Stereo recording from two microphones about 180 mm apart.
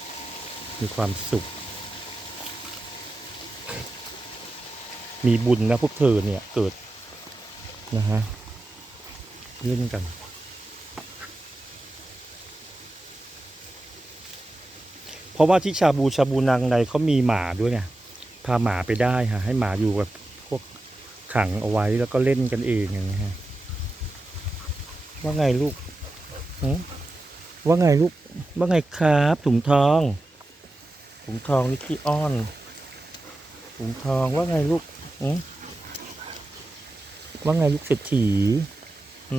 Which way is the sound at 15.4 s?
5° right (ahead or behind).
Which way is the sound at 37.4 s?
10° right (ahead or behind).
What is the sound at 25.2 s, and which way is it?
Speech, centre (ahead or behind).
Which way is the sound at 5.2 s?
5° right (ahead or behind).